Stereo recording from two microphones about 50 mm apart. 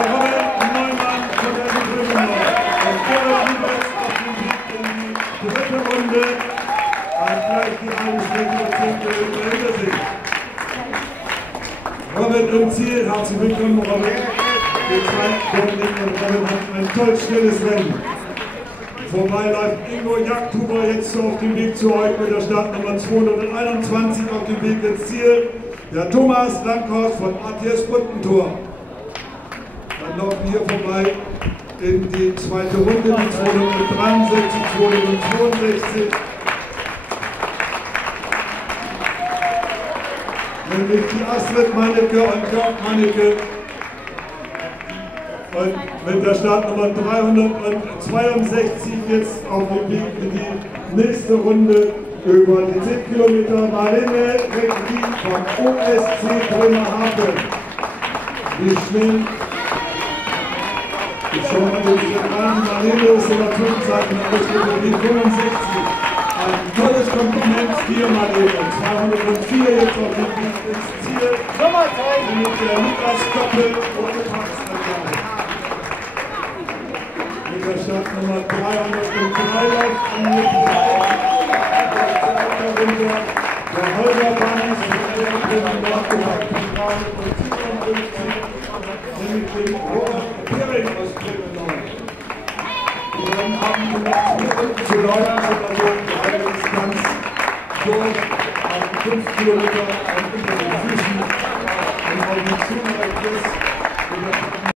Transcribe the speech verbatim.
Robert im Ziel, herzlich willkommen Robert. Den zweiten und Robert hat ein toll schnelles Rennen. Vorbei läuft Ingo Jagdhuber jetzt auf dem Weg zu euch mit der Startnummer zweihunderteinundzwanzig auf dem Weg ins Ziel. Der Thomas Langhorst von A T S Buntentor. Dann laufen wir hier vorbei in die zweite Runde, die zweihundertdreiundsechzig, zweihundertzweiundsechzig. Nämlich die Astrid Manneke und Jörg Manneke. Und mit der Startnummer dreihundertzweiundsechzig jetzt auf dem Weg für die nächste Runde über die zehn Kilometer Marlene Recki von O S C Bremerhaven. Wie schnell? Ich schaue mal den Veteran. Marlene ist in der Zwischenzeit in der Kategorie fünfundsechzig. Ein tolles Kompliment dir, Marlene. zweihundertvier jetzt auf dem Weg ins Ziel. Und mit der Lukas Koppel ohne Paxanlage. Mit der Startnummer dreihundertdrei läuft an mit der Holger Bahn ist in der Nordgewalt von dreihundertsiebenundfünfzig, nämlich den Robert Pering aus Bremen. Die beiden haben gemacht, zu laufen, also eine Distanz durch auf fünf Kilometer und unter den Füßen und auf den Zungenreich ist.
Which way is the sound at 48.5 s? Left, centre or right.
Left.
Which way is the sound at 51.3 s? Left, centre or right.
Left.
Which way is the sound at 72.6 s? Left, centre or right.
Left.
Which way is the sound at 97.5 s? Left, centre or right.
Left.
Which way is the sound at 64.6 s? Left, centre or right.
Left.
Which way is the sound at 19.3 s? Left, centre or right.
Left.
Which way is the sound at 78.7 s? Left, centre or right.
Left.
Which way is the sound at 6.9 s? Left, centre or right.
Left.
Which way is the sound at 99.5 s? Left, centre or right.
Left.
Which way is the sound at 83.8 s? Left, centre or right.
Left.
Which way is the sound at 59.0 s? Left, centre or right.
Left.